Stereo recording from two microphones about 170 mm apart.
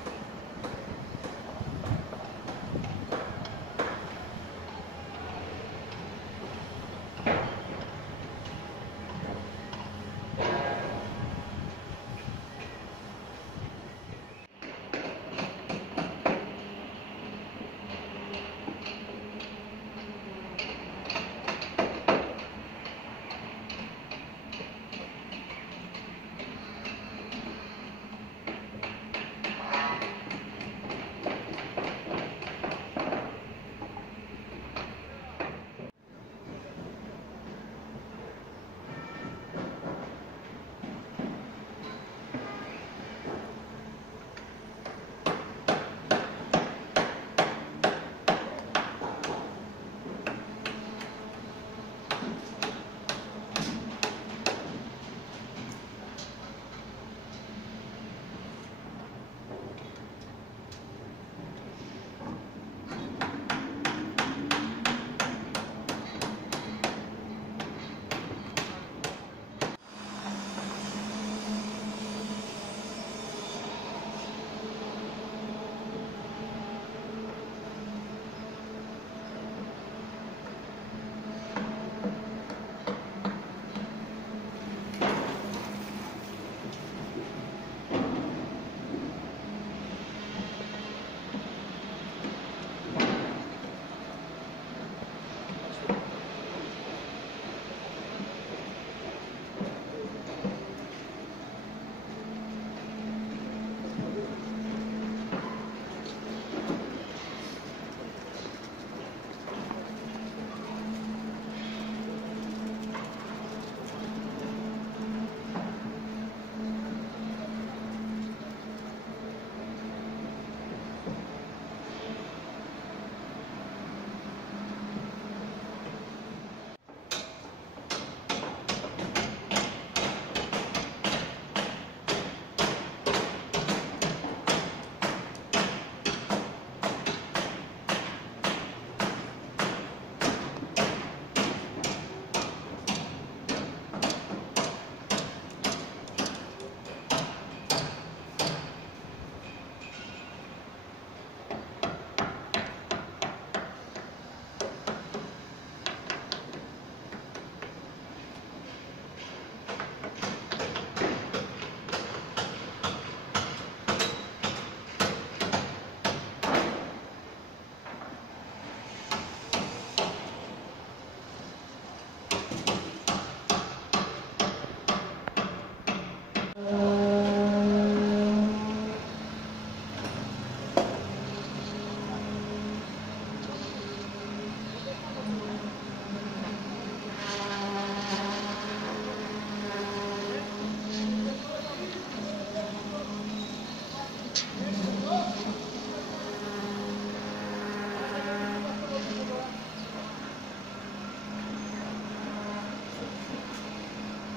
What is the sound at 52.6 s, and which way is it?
Music, 20° left (ahead or behind).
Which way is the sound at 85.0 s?
40° left (ahead or behind).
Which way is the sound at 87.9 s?
45° left (ahead or behind).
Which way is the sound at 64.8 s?
5° left (ahead or behind).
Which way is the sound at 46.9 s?
10° right (ahead or behind).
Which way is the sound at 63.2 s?
10° left (ahead or behind).